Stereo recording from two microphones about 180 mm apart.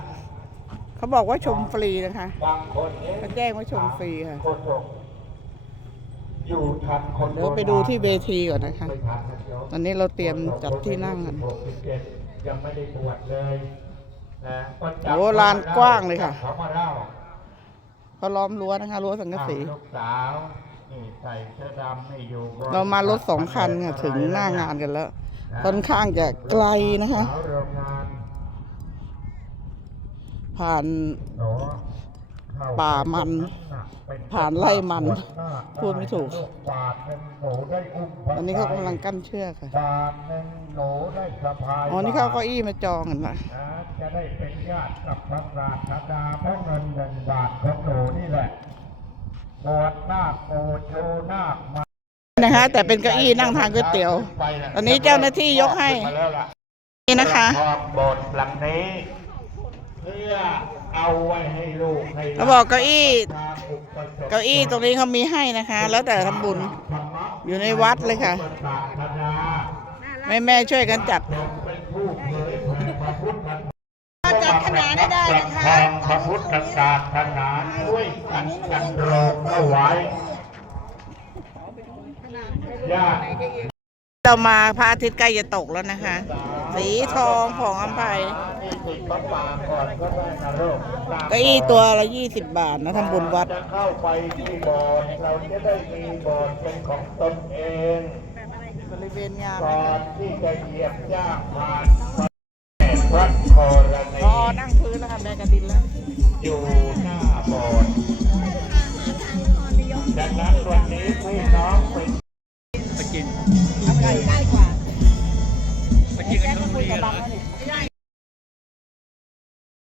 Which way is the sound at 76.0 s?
35° right (ahead or behind).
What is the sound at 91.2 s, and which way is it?
Speech, 35° right (ahead or behind).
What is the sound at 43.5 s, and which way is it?
Speech, 75° right (ahead or behind).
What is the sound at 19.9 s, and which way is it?
Speech, 90° right.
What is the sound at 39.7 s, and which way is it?
Mantra, 80° right.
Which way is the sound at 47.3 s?
90° right.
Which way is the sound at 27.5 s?
60° right (ahead or behind).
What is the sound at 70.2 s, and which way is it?
Speech, 25° right (ahead or behind).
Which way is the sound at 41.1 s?
90° right.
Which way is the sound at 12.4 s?
90° right.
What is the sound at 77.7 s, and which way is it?
Speech, 40° left (ahead or behind).